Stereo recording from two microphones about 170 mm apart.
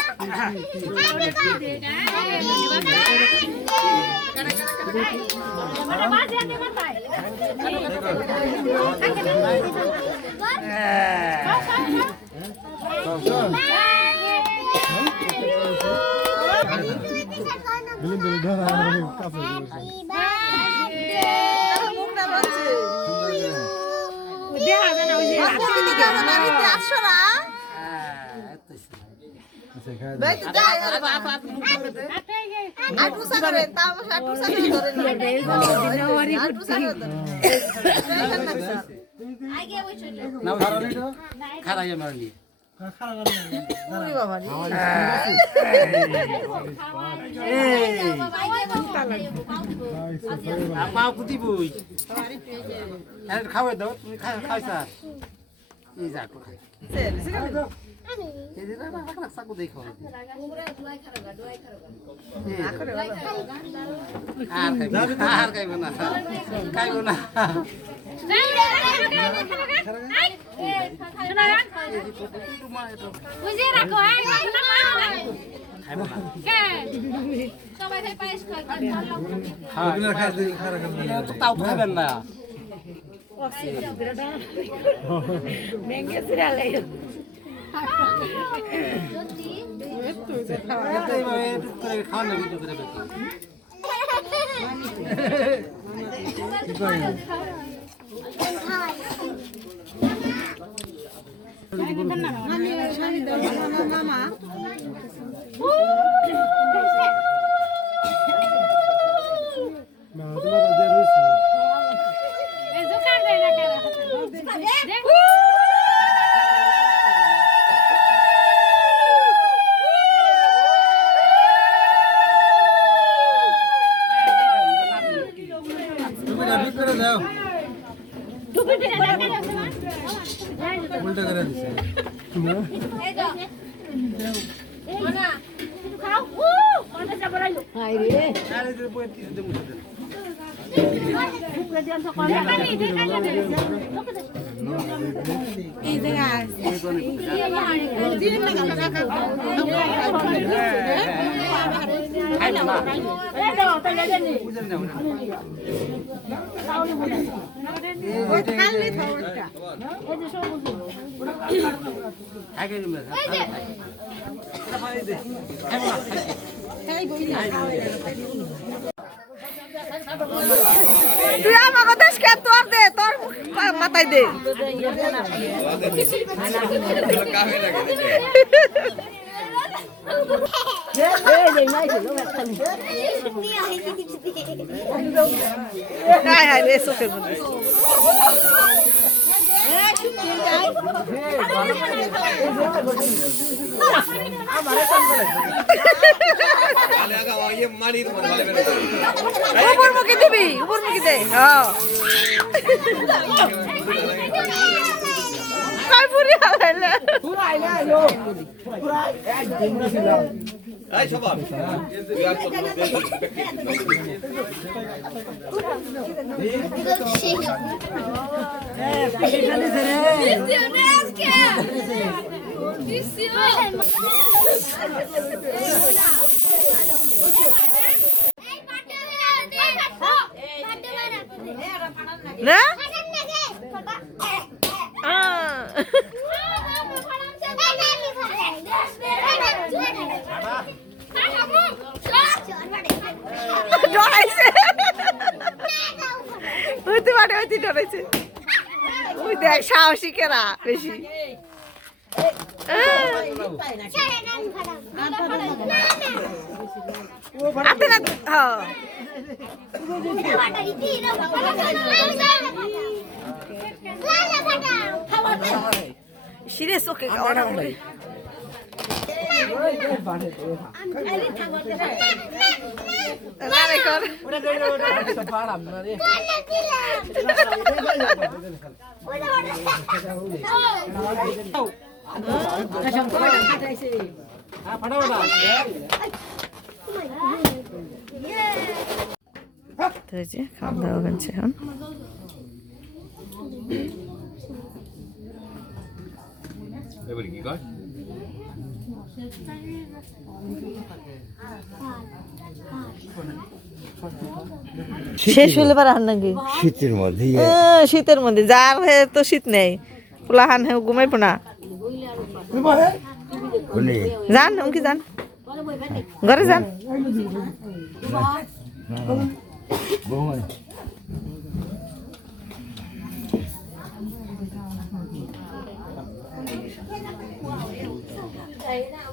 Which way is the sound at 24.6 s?
55° left (ahead or behind).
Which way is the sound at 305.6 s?
10° right (ahead or behind).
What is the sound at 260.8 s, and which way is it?
A child's voice, 25° left (ahead or behind).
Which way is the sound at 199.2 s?
20° left (ahead or behind).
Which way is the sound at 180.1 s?
Centre (ahead or behind).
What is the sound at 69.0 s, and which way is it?
Speech, 65° right (ahead or behind).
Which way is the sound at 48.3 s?
20° left (ahead or behind).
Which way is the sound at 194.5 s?
10° right (ahead or behind).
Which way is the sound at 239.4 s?
5° left (ahead or behind).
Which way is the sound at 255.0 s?
65° left (ahead or behind).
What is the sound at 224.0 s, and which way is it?
Speech, 15° right (ahead or behind).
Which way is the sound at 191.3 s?
Centre (ahead or behind).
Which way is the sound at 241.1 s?
65° left (ahead or behind).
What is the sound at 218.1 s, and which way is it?
A woman's voice, 5° right (ahead or behind).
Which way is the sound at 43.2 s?
70° right (ahead or behind).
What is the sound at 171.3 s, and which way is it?
Speech, 10° left (ahead or behind).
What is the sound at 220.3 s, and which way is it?
A child's voice, 35° left (ahead or behind).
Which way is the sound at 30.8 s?
5° right (ahead or behind).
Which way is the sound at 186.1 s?
5° left (ahead or behind).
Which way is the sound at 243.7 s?
5° left (ahead or behind).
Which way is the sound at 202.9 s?
60° left (ahead or behind).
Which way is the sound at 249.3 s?
10° left (ahead or behind).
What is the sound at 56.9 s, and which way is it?
Speech, 20° right (ahead or behind).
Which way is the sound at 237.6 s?
5° left (ahead or behind).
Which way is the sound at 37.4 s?
55° right (ahead or behind).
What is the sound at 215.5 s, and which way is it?
Speech, 5° right (ahead or behind).